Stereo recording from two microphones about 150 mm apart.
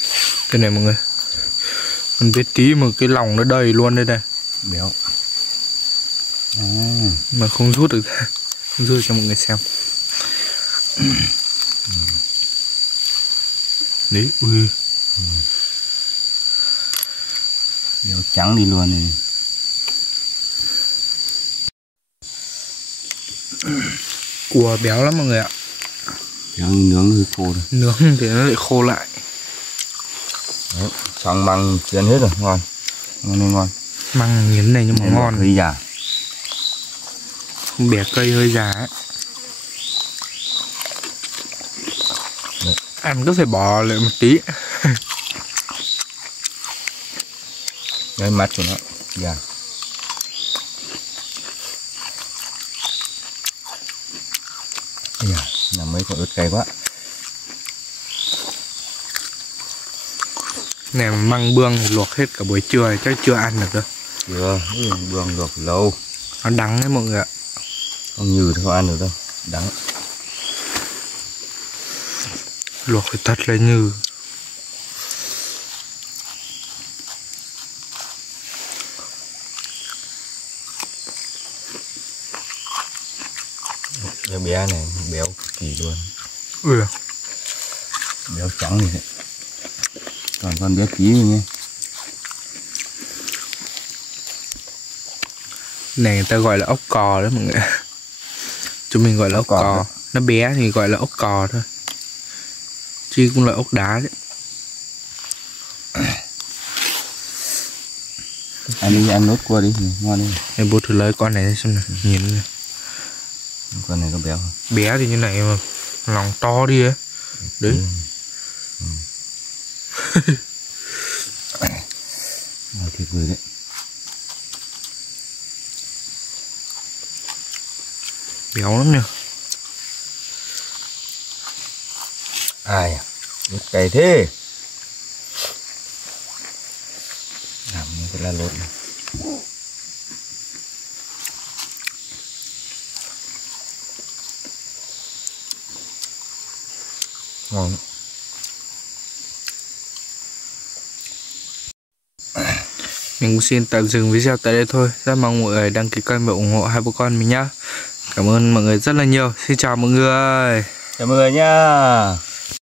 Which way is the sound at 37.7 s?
Centre (ahead or behind).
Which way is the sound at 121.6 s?
20° left (ahead or behind).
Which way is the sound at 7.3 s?
20° left (ahead or behind).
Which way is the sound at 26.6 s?
30° left (ahead or behind).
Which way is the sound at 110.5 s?
Centre (ahead or behind).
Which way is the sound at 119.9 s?
Centre (ahead or behind).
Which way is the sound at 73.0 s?
Centre (ahead or behind).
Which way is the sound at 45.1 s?
5° right (ahead or behind).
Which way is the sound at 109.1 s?
20° left (ahead or behind).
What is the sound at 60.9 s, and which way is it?
Speech, centre (ahead or behind).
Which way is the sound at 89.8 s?
5° right (ahead or behind).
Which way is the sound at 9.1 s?
25° left (ahead or behind).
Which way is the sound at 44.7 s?
5° left (ahead or behind).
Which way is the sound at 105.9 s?
5° left (ahead or behind).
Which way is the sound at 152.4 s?
Centre (ahead or behind).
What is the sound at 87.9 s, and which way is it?
Cricket, 5° left (ahead or behind).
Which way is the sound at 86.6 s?
5° left (ahead or behind).